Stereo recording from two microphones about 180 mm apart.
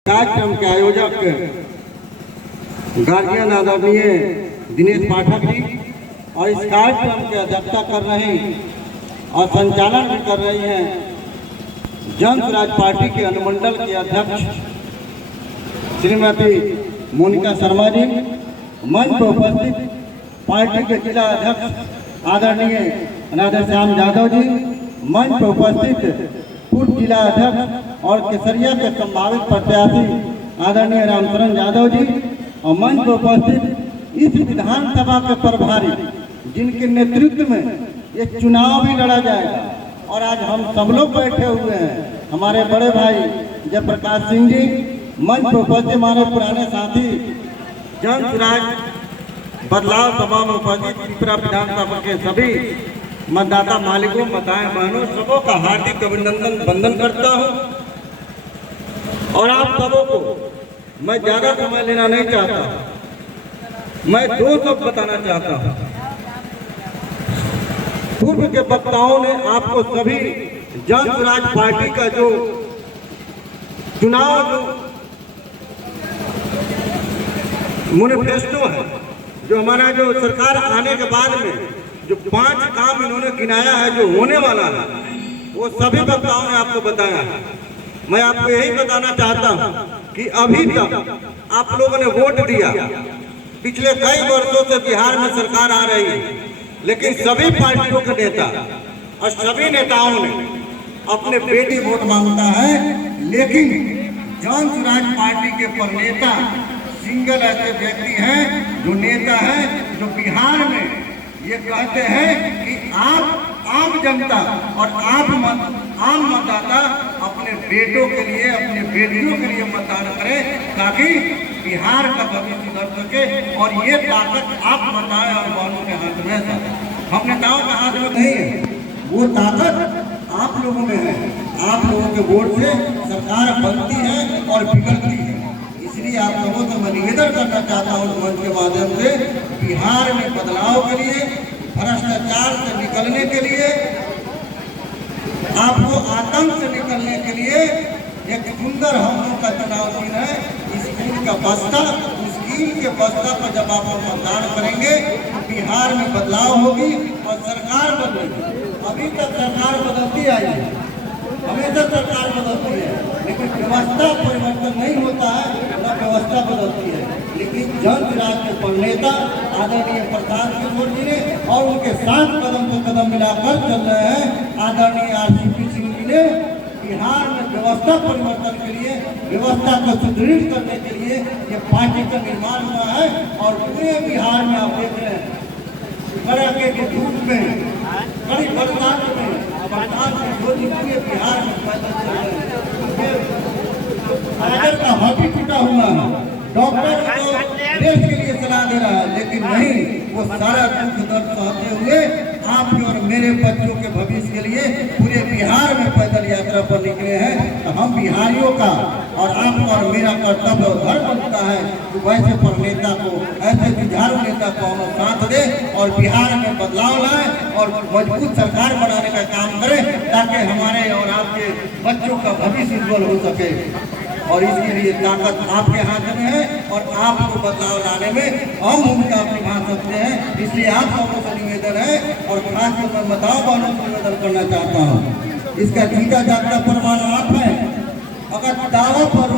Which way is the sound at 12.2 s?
35° right (ahead or behind).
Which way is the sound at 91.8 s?
65° right (ahead or behind).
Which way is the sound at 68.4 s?
40° right (ahead or behind).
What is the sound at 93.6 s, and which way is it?
A man's voice, 40° right (ahead or behind).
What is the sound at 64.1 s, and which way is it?
Speech, 60° right (ahead or behind).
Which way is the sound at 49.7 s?
90° right.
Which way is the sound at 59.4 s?
45° right (ahead or behind).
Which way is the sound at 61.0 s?
60° right (ahead or behind).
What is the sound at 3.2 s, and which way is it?
A man's voice, 50° right (ahead or behind).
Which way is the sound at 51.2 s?
70° right (ahead or behind).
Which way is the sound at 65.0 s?
45° right (ahead or behind).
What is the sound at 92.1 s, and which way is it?
A man's voice, 40° right (ahead or behind).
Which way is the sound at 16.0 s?
40° right (ahead or behind).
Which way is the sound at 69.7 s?
55° right (ahead or behind).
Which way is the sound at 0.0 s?
45° right (ahead or behind).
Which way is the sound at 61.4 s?
45° right (ahead or behind).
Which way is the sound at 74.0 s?
45° right (ahead or behind).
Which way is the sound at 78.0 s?
50° right (ahead or behind).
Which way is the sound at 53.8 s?
45° right (ahead or behind).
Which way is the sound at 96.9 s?
40° right (ahead or behind).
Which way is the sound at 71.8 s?
40° right (ahead or behind).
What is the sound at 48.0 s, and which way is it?
Speech, 80° right.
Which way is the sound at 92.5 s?
60° right (ahead or behind).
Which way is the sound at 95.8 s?
40° right (ahead or behind).